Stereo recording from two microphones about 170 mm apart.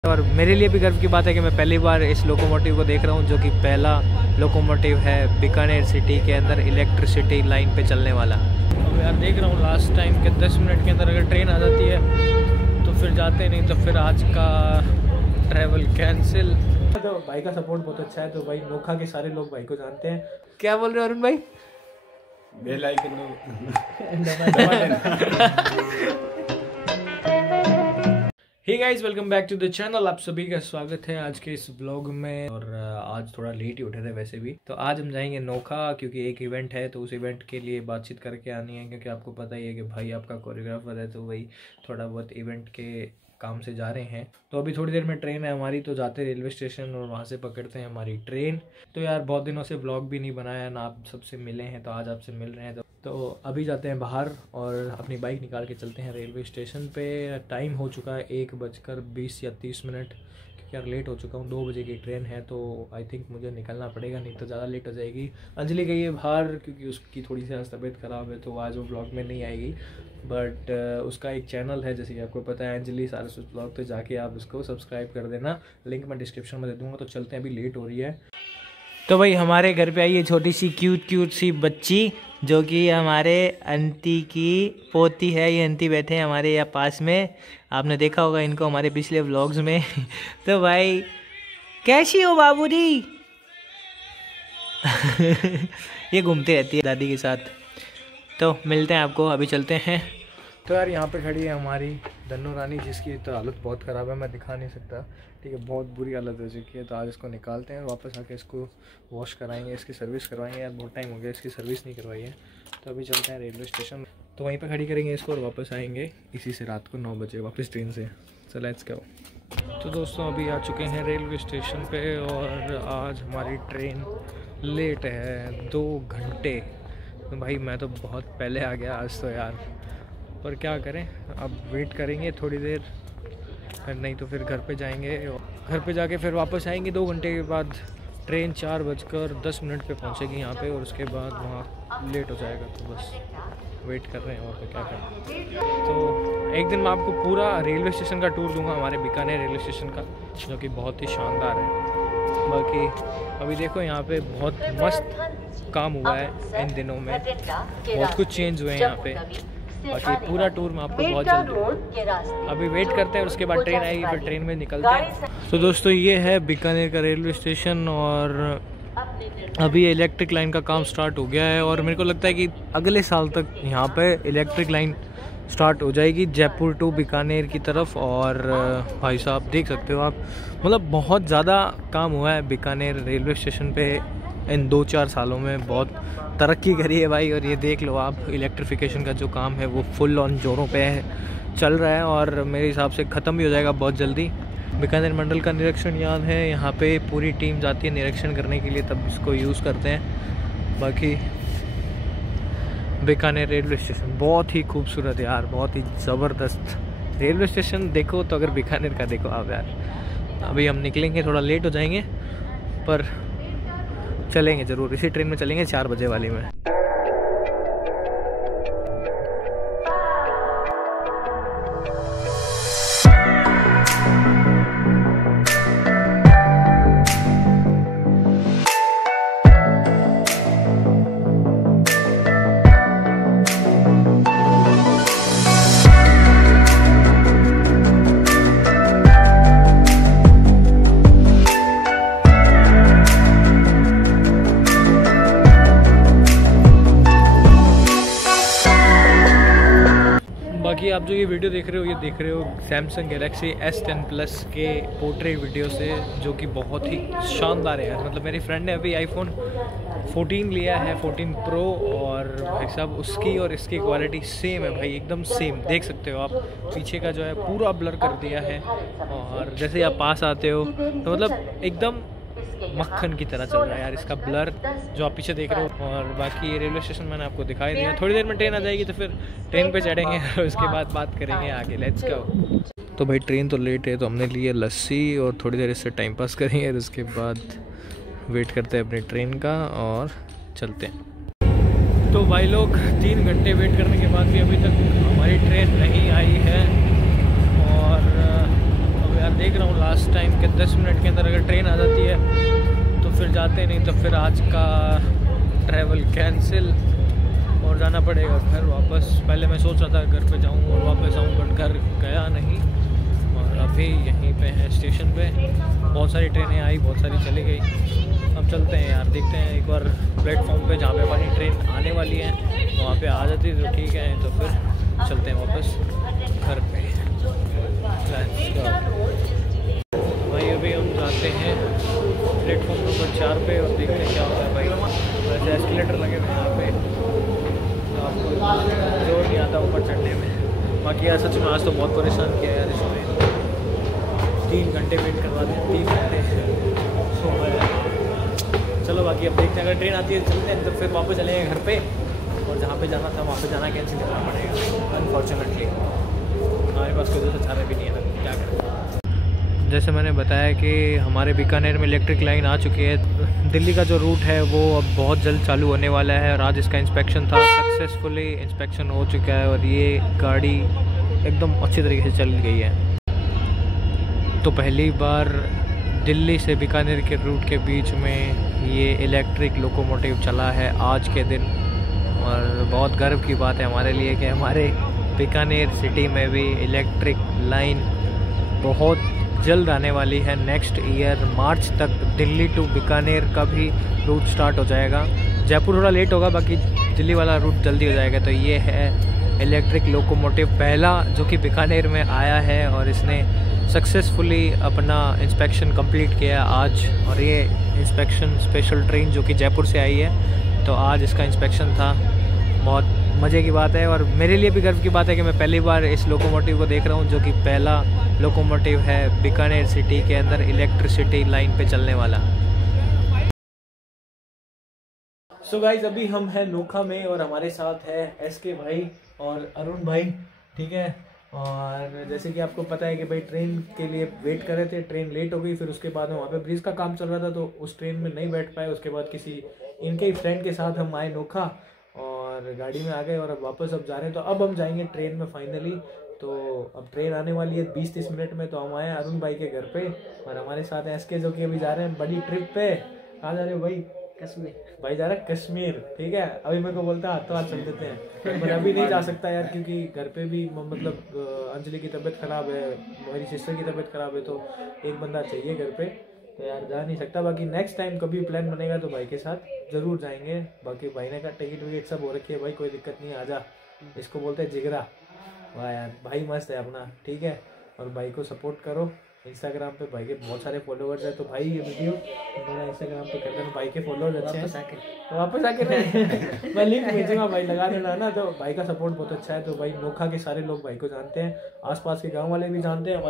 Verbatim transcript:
और मेरे लिए भी गर्व की बात है कि मैं पहली बार इस लोकोमोटिव को देख रहा हूं, जो कि पहला लोकोमोटिव है बीकानेर सिटी के अंदर इलेक्ट्रिसिटी लाइन पे चलने वाला। अब यार देख रहा हूं लास्ट टाइम के दस मिनट के अंदर अगर ट्रेन आ जाती है तो फिर जाते, नहीं तो फिर आज का ट्रैवल कैंसिल। तो भाई का सपोर्ट बहुत अच्छा है, तो भाई नोखा के सारे लोग भाई को जानते हैं। क्या बोल रहे हो अरुण भाई? Bell icon hey guys, welcome back to the channel. आप सभी का स्वागत है आज के इस ब्लॉग में। और आज थोड़ा लेट ही उठे थे वैसे भी, तो आज हम जाएंगे नोखा, क्योंकि एक इवेंट है तो उस इवेंट के लिए बातचीत करके आनी है। क्योंकि आपको पता ही है कि भाई आपका कोरियोग्राफर है, तो वही थोड़ा बहुत इवेंट के काम से जा रहे हैं। तो अभी थोड़ी देर में ट्रेन है हमारी, तो जाते रेलवे स्टेशन और वहाँ से पकड़ते हैं हमारी ट्रेन। तो यार बहुत दिनों से ब्लॉग भी नहीं बनाया ना, आप सबसे मिले हैं, तो आज आपसे मिल रहे हैं। तो, तो अभी जाते हैं बाहर और अपनी बाइक निकाल के चलते हैं रेलवे स्टेशन पे। टाइम हो चुका है एक बजकर बीस या तीस मिनट, क्योंकि यार लेट हो चुका हूँ। दो बजे की ट्रेन है, तो आई थिंक मुझे निकलना पड़ेगा, नहीं तो ज़्यादा लेट हो जाएगी। अंजलि गई है बाहर क्योंकि उसकी थोड़ी सी तबीयत ख़राब है, तो आज वो ब्लॉग में नहीं आएगी। बट uh, उसका एक चैनल है, जैसे कि आपको पता है, अंजलि सारस्वत ब्लॉग, तो जाके आप उसको सब्सक्राइब कर देना, लिंक मैं डिस्क्रिप्शन में दे दूँगा। तो चलते हैं, अभी लेट हो रही है। तो भाई हमारे घर पे आई है छोटी सी क्यूट क्यूट सी बच्ची, जो कि हमारे अंती की पोती है। ये अंती बैठे हैं हमारे यहाँ पास में, आपने देखा होगा इनको हमारे पिछले व्लॉग्स में। तो भाई कैसी हो बाबूजी? ये घूमती रहती है दादी के साथ। तो मिलते हैं आपको, अभी चलते हैं। तो यार यहाँ पे खड़ी है हमारी धन्नो रानी, जिसकी तो हालत बहुत ख़राब है, मैं दिखा नहीं सकता, ठीक है, बहुत बुरी हालत हो चुकी है। तो आज इसको निकालते हैं, वापस आके इसको वॉश कराएंगे, इसकी सर्विस करवाएंगे। यार बहुत टाइम हो गया इसकी सर्विस नहीं करवाई है। तो अभी चलते हैं रेलवे स्टेशन, तो वहीं पे खड़ी करेंगे इसको और वापस आएंगे इसी से रात को नौ बजे वापस ट्रेन से। So let's go. तो दोस्तों अभी आ चुके हैं रेलवे स्टेशन पे, और आज हमारी ट्रेन लेट है दो घंटे। तो भाई मैं तो बहुत पहले आ गया आज तो यार, पर क्या करें, अब वेट करेंगे थोड़ी देर, नहीं तो फिर घर पे जाएंगे। घर पे जाके फिर वापस आएंगे दो घंटे के बाद। ट्रेन चार बजकर दस मिनट पे पहुंचेगी यहाँ पे, और उसके बाद वहाँ लेट हो जाएगा। तो बस वेट कर रहे हैं, और तो क्या करें। तो एक दिन मैं आपको पूरा रेलवे स्टेशन का टूर दूंगा, हमारे बीकानेर रेलवे स्टेशन का, जो कि बहुत ही शानदार है। बाकी अभी देखो यहाँ पे बहुत मस्त काम हुआ है इन दिनों में, बहुत कुछ चेंज हुए हैं यहाँ पे। बाकी पूरा टूर मैं आपको बहुत जल्दी, अभी वेट करते हैं, उसके बाद ट्रेन आएगी, फिर ट्रेन में निकलते हैं। तो दोस्तों ये है बीकानेर का रेलवे स्टेशन, और अभी इलेक्ट्रिक लाइन का काम स्टार्ट हो गया है। और मेरे को लगता है कि अगले साल तक यहाँ पे इलेक्ट्रिक लाइन स्टार्ट हो जाएगी जयपुर टू बीकानेर की तरफ। और भाई साहब देख सकते हो आप, मतलब बहुत ज़्यादा काम हुआ है बीकानेर रेलवे स्टेशन पे इन दो चार सालों में, बहुत तरक्की करी है भाई। और ये देख लो आप, इलेक्ट्रिफिकेशन का जो काम है वो फुल ऑन जोरों पे है, चल रहा है, और मेरे हिसाब से ख़त्म भी हो जाएगा बहुत जल्दी। बीकानेर मंडल का निरीक्षण यान है, यहाँ पे पूरी टीम जाती है निरीक्षण करने के लिए, तब इसको यूज़ करते हैं। बाकी बीकानेर रेलवे स्टेशन बहुत ही खूबसूरत यार, बहुत ही ज़बरदस्त रेलवे स्टेशन। देखो तो अगर बीकानेर का देखो आप यार। अभी हम निकलेंगे, थोड़ा लेट हो जाएंगे, पर चलेंगे ज़रूर, इसी ट्रेन में चलेंगे चार बजे वाली में। बाकी आप जो ये वीडियो देख रहे हो, ये देख रहे हो Samsung Galaxy S ten plus के पोर्ट्रेट वीडियो से, जो कि बहुत ही शानदार है यार। मतलब मेरी फ्रेंड ने अभी आईफोन फोर्टीन लिया है, फोर्टीन प्रो, और भाई साहब उसकी और इसकी क्वालिटी सेम है भाई, एकदम सेम। देख सकते हो आप, पीछे का जो है पूरा ब्लर कर दिया है, और जैसे ही आप पास आते हो तो मतलब एकदम मक्खन की तरह चल रहा है यार इसका ब्लर जो आप पीछे देख रहे हो। और बाकी रेलवे स्टेशन मैंने आपको दिखाई दिया। थोड़ी देर में ट्रेन आ जाएगी तो फिर ट्रेन पे चढ़ेंगे और उसके बाद बात करेंगे आगे। Let's go. तो भाई ट्रेन तो लेट है, तो हमने लिया लस्सी और थोड़ी देर इससे टाइम पास करेंगे, और उसके बाद वेट करते हैं अपनी ट्रेन का और चलते हैं। तो भाई लोग तीन घंटे वेट करने के बाद भी अभी तक हमारी ट्रेन नहीं आई है, और अब यार देख रहा हूँ लास्ट टाइम के दस मिनट के अंदर अगर ट्रेन आ जाती है तो फिर जाते, नहीं तो फिर आज का ट्रैवल कैंसिल और जाना पड़ेगा घर वापस। पहले मैं सोच रहा था घर पे जाऊँ और वापस आऊँ, बट घर गया नहीं, और अभी यहीं पे है स्टेशन पे। बहुत सारी ट्रेनें आई, बहुत सारी चली गई। अब चलते हैं यार, देखते हैं एक बार प्लेटफॉर्म पे जहाँ पे हमारी ट्रेन आने वाली है वहाँ पे आ जाती तो ठीक है, तो फिर चलते हैं वापस घर पे। भाई अभी हम जाते हैं प्लेटफॉर्म नंबर चार पे और देखते हैं क्या होता है भाई। वैसे एस्केलेटर लगे हुए यहाँ पे, तो आपको जोर नहीं आता ऊपर चढ़ने में। बाकी यार सच में आज तो बहुत परेशान किया यार इसमें, तीन घंटे वेट करवा दें, तीन घंटे सो गए। चलो बाकी अब देखते हैं, अगर ट्रेन आती है चलते हैं, तो फिर वापस चलेंगे घर पे, और जहाँ पे जाना था वहाँ पे जाना कैंसिल करना पड़ेगा अनफॉर्चुनेटली। हमारे पास कोई दूसरा चारा भी नहीं है ना, क्या करें। जैसे मैंने बताया कि हमारे बीकानेर में इलेक्ट्रिक लाइन आ चुकी है। दिल्ली का जो रूट है वो अब बहुत जल्द चालू होने वाला है, और आज इसका इंस्पेक्शन था, सक्सेसफुली इंस्पेक्शन हो चुका है, और ये गाड़ी एकदम अच्छी तरीके से चल गई है। तो पहली बार दिल्ली से बीकानेर के रूट के बीच में ये इलेक्ट्रिक लोकोमोटिव चला है आज के दिन, और बहुत गर्व की बात है हमारे लिए कि हमारे बीकानेर सिटी में भी इलेक्ट्रिक लाइन बहुत जल्द आने वाली है। नेक्स्ट ईयर मार्च तक दिल्ली टू बीकानेर का भी रूट स्टार्ट हो जाएगा। जयपुर थोड़ा लेट होगा, बाकी दिल्ली वाला रूट जल्दी हो जाएगा। तो ये है इलेक्ट्रिक लोकोमोटिव पहला जो कि बीकानेर में आया है, और इसने सक्सेसफुली अपना इंस्पेक्शन कंप्लीट किया आज। और ये इंस्पेक्शन स्पेशल ट्रेन जो कि जयपुर से आई है, तो आज इसका इंस्पेक्शन था। बहुत मज़े की बात है, और मेरे लिए भी गर्व की बात है कि मैं पहली बार इस लोकोमोटिव को देख रहा हूँ, जो कि पहला लोकोमोटिव है बीकानेर सिटी के अंदर इलेक्ट्रिसिटी लाइन पे चलने वाला। सो so गाइज अभी हम हैं नोखा में, और हमारे साथ है एस के भाई और अरुण भाई, ठीक है। और जैसे कि आपको पता है कि भाई ट्रेन के लिए वेट कर रहे थे, ट्रेन लेट हो गई, फिर उसके बाद में वहाँ पे ब्रिज का काम चल रहा था, तो उस ट्रेन में नहीं बैठ पाए। उसके बाद किसी इनके ही फ्रेंड के साथ हम आए नोखा, और गाड़ी में आ गए, और अब वापस अब जा रहे हैं। तो अब हम जाएंगे ट्रेन में फाइनली। तो अब ट्रेन आने वाली है बीस तीस मिनट में, तो हम आए अरुण भाई के घर पे, और हमारे साथ हैं एस के जो कि अभी जा रहे हैं बड़ी ट्रिप पे। कहाँ जा रहे हो भाई? कश्मीर। भाई जा रहा है कश्मीर, ठीक है। अभी मेरे को बोलता है तो आज चल देते हैं, पर अभी नहीं जा सकता यार, क्योंकि घर पे भी मतलब अंजलि की तबीयत ख़राब है, मेरी सिस्टर की तबीयत ख़राब है, तो एक बंदा चाहिए घर पे, तो यार जा नहीं सकता। बाकी नेक्स्ट टाइम कभी प्लान बनेगा तो भाई के साथ ज़रूर जाएंगे। बाकी भाई ने का टिकट विकेट सब हो रखी है भाई, कोई दिक्कत नहीं, आजा। इसको बोलते हैं जिगरा। वाह यार भाई मस्त है अपना, ठीक है। और भाई को सपोर्ट करो इंस्टाग्राम पे, भाई के बहुत सारे फॉलोअर्स हैं। तो भाई ये वीडियो मेरा इंस्टाग्राम पे कर देना, भाई के फॉलोअर्स अच्छे हैं। तो वापस आके मैं लिंक भेजूंगा भाई, लगा देना ना। तो भाई का सपोर्ट बहुत अच्छा है। तो भाई नोखा के सारे लोग भाई को जानते हैं, आसपास के गांव वाले भी जानते हैं।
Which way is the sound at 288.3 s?
Centre (ahead or behind).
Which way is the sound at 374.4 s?
5° left (ahead or behind).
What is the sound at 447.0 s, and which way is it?
Speech, 20° left (ahead or behind).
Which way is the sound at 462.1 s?
15° left (ahead or behind).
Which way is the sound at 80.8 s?
5° left (ahead or behind).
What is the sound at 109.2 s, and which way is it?
Speech, 5° right (ahead or behind).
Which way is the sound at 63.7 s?
Centre (ahead or behind).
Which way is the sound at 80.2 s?
20° left (ahead or behind).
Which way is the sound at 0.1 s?
10° left (ahead or behind).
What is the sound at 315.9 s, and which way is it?
Speech, centre (ahead or behind).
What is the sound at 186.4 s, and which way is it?
Speech, 15° left (ahead or behind).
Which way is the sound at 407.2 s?
15° left (ahead or behind).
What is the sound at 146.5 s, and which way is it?
Speech, 5° left (ahead or behind).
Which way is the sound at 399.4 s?
5° left (ahead or behind).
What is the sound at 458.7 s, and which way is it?
Speech, 15° left (ahead or behind).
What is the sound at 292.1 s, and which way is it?
Speech, 10° left (ahead or behind).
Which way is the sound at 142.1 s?
5° left (ahead or behind).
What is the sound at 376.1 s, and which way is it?
Speech, 5° left (ahead or behind).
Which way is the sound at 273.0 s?
Centre (ahead or behind).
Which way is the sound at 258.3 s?
Centre (ahead or behind).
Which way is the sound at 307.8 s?
5° left (ahead or behind).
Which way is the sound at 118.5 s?
Centre (ahead or behind).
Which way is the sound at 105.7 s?
Centre (ahead or behind).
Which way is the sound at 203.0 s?
Centre (ahead or behind).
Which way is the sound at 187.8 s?
10° left (ahead or behind).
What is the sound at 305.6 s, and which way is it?
Speech, 5° left (ahead or behind).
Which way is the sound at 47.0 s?
Centre (ahead or behind).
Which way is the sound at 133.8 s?
5° left (ahead or behind).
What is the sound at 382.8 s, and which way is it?
Speech, 10° left (ahead or behind).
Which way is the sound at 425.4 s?
10° left (ahead or behind).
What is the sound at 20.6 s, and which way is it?
Speech, centre (ahead or behind).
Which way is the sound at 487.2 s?
15° left (ahead or behind).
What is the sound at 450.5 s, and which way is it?
Speech, 20° left (ahead or behind).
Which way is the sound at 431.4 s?
15° left (ahead or behind).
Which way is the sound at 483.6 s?
15° left (ahead or behind).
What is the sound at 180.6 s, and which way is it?
A man's voice, 25° left (ahead or behind).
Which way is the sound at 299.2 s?
5° left (ahead or behind).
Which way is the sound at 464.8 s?
15° left (ahead or behind).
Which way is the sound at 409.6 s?
5° right (ahead or behind).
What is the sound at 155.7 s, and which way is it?
Speech, 5° left (ahead or behind).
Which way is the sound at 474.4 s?
15° left (ahead or behind).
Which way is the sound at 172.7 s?
15° left (ahead or behind).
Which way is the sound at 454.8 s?
15° left (ahead or behind).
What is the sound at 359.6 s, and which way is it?
Speech, 10° left (ahead or behind).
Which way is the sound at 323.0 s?
Centre (ahead or behind).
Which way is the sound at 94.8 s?
Centre (ahead or behind).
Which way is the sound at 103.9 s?
10° right (ahead or behind).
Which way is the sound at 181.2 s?
10° left (ahead or behind).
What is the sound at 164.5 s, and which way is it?
A man's voice, 5° left (ahead or behind).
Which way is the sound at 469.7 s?
15° left (ahead or behind).